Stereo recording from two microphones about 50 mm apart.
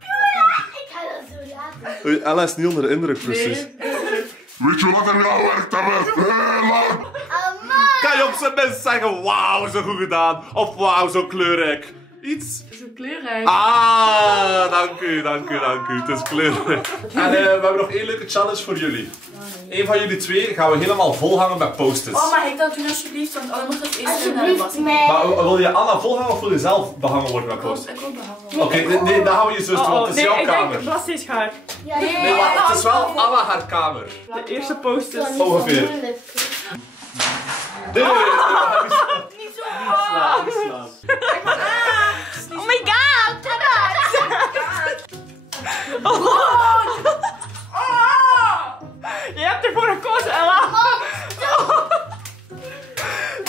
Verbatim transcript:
Ik ga dat zo laten. Ella is niet onder de indruk, precies. Nee. Weet je wat er nou werkt hebben? Heel lang! Kan je op zijn minst zeggen, wauw, zo goed gedaan. Of wauw, zo kleurrijk. Iets? Zo kleurrijk. Ah, dank u, dank u, dank u. Het is kleurrijk. En uh, we hebben nog één leuke challenge voor jullie. Eén van jullie twee gaan we helemaal volhangen met post-its. Oh, maar ik dat doen alsjeblieft, want anders moet het eerst naar de was. Maar wil je Anna volhangen of wil je zelf behangen worden met post-its? Ik wil behangen. Oké, okay, nee, nee, dan gaan we je zus doen, want het is jouw kamer. Nee, Bas is haar. Ja, nee, nee, maar het is wel Anna haar kamer. De eerste post-its. Ongeveer. Nee, nee, nee. Niet zo hard. Niet slaan, niet slaan. Oh my god, oh god. Je hebt ervoor gekozen, Ella.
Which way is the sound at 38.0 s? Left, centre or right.
Centre.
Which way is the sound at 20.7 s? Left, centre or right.
Centre.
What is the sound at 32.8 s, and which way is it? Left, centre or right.
Speech, centre.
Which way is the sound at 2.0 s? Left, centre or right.
Centre.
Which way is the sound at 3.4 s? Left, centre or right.
Centre.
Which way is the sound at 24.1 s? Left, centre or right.
Centre.